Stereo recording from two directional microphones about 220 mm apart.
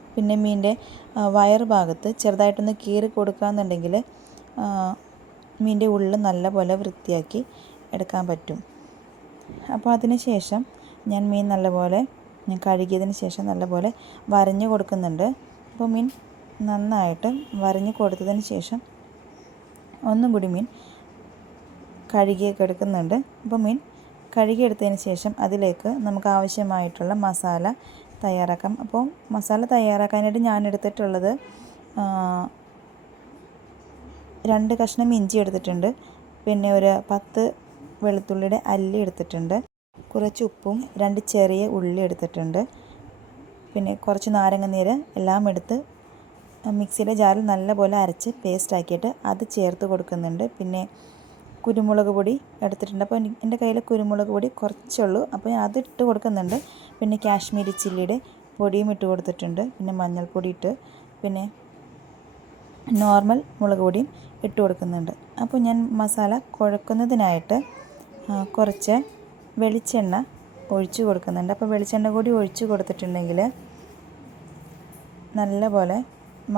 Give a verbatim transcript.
പിന്നെ മീനിൻ്റെ വയറ് ഭാഗത്ത് ചെറുതായിട്ടൊന്ന് കീറി കൊടുക്കുകയെന്നുണ്ടെങ്കിൽ മീനിൻ്റെ ഉള്ളിൽ നല്ലപോലെ വൃത്തിയാക്കി എടുക്കാൻ പറ്റും. അപ്പോൾ അതിന് ശേഷം ഞാൻ മീൻ നല്ലപോലെ ഞാൻ കഴുകിയതിന് ശേഷം നല്ലപോലെ വരഞ്ഞ് കൊടുക്കുന്നുണ്ട്. അപ്പോൾ മീൻ നന്നായിട്ട് വരഞ്ഞ് കൊടുത്തതിന് ശേഷം ഒന്നും കൂടി മീൻ കഴുകിയൊക്കെ എടുക്കുന്നുണ്ട്. അപ്പോൾ മീൻ കഴുകിയെടുത്തതിന് ശേഷം അതിലേക്ക് നമുക്ക് ആവശ്യമായിട്ടുള്ള മസാല തയ്യാറാക്കാം. അപ്പോൾ മസാല തയ്യാറാക്കാനായിട്ട് ഞാൻ എടുത്തിട്ടുള്ളത് രണ്ട് കഷ്ണം ഇഞ്ചി എടുത്തിട്ടുണ്ട്, പിന്നെ ഒരു പത്ത് വെളുത്തുള്ളിയുടെ അല്ലി എടുത്തിട്ടുണ്ട്, കുറച്ച് ഉപ്പും രണ്ട് ചെറിയ ഉള്ളി എടുത്തിട്ടുണ്ട്, പിന്നെ കുറച്ച് നാരങ്ങ നീര് എല്ലാം എടുത്ത് മിക്സിയുടെ ജാറിൽ നല്ലപോലെ അരച്ച് പേസ്റ്റ് ആക്കിയിട്ട് അത് ചേർത്ത് കൊടുക്കുന്നുണ്ട്. പിന്നെ കുരുമുളക് പൊടി എടുത്തിട്ടുണ്ട്. അപ്പോൾ എൻ്റെ കയ്യിൽ കുരുമുളക് പൊടി കുറച്ചുള്ളൂ, അപ്പോൾ അത് ഇട്ട് കൊടുക്കുന്നുണ്ട്. പിന്നെ കാശ്മീരി ചില്ലിയുടെ പൊടിയും ഇട്ട് കൊടുത്തിട്ടുണ്ട്, പിന്നെ മഞ്ഞൾപ്പൊടി ഇട്ട് പിന്നെ നോർമൽ മുളക് പൊടിയും ഇട്ട് കൊടുക്കുന്നുണ്ട്. അപ്പോൾ ഞാൻ മസാല കുഴക്കുന്നതിനായിട്ട് കുറച്ച് വെളിച്ചെണ്ണ ഒഴിച്ച് കൊടുക്കുന്നുണ്ട്. അപ്പോൾ വെളിച്ചെണ്ണ കൂടി ഒഴിച്ച് കൊടുത്തിട്ടുണ്ടെങ്കിൽ നല്ലപോലെ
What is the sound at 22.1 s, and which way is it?
A woman's voice, 25° right (ahead or behind).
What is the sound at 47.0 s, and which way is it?
A woman's voice, 30° right (ahead or behind).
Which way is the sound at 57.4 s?
25° right (ahead or behind).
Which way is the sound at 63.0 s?
20° right (ahead or behind).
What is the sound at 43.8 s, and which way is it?
A woman's voice, 30° right (ahead or behind).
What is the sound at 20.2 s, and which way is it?
A woman's voice, 20° right (ahead or behind).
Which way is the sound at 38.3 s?
30° right (ahead or behind).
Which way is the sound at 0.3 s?
20° right (ahead or behind).